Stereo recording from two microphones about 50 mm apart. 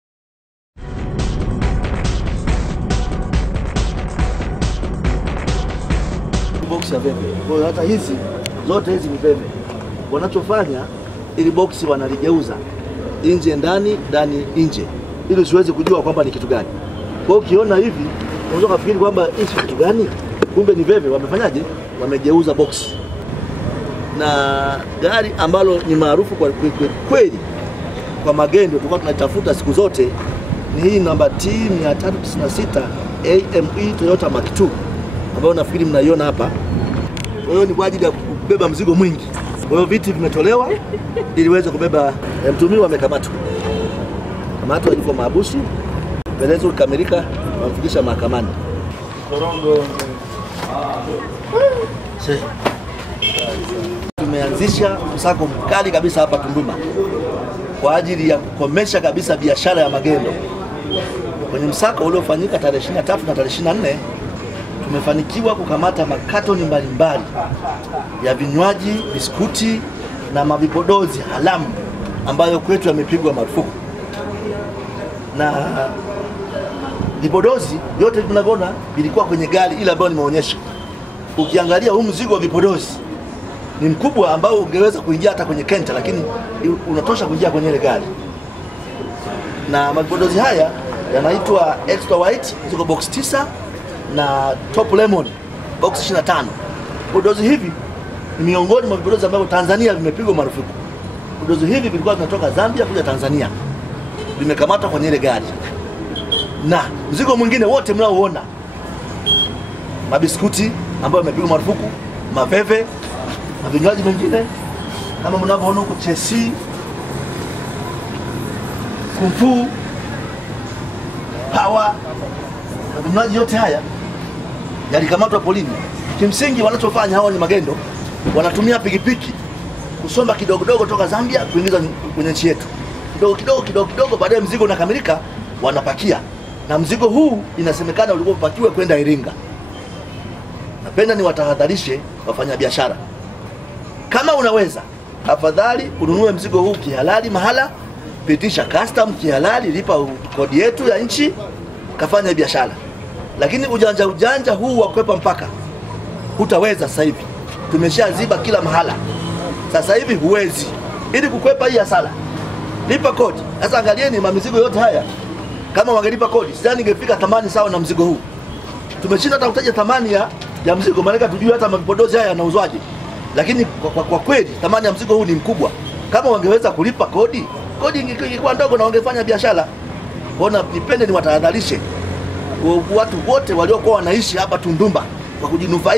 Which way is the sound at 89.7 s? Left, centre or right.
Centre.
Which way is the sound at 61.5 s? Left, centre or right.
Centre.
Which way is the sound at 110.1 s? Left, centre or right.
Centre.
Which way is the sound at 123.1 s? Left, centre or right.
Centre.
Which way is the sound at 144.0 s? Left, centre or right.
Centre.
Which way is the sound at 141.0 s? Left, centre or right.
Centre.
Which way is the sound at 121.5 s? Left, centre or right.
Centre.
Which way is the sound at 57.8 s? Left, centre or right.
Centre.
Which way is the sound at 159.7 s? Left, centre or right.
Centre.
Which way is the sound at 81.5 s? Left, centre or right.
Centre.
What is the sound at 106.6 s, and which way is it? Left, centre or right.
A man's voice, centre.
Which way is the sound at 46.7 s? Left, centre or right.
Centre.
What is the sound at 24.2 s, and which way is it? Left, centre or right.
Speech, centre.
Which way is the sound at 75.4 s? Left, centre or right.
Centre.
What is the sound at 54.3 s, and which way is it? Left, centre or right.
Speech, centre.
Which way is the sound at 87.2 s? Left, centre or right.
Centre.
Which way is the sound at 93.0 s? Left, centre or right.
Centre.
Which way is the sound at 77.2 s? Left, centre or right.
Centre.